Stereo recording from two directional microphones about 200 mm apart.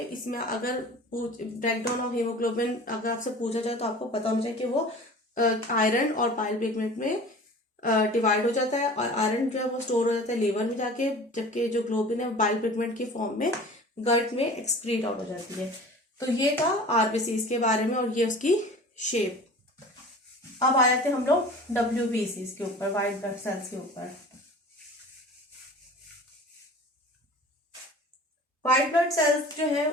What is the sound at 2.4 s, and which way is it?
Speech, 45° left (ahead or behind).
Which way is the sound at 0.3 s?
45° left (ahead or behind).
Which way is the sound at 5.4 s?
45° left (ahead or behind).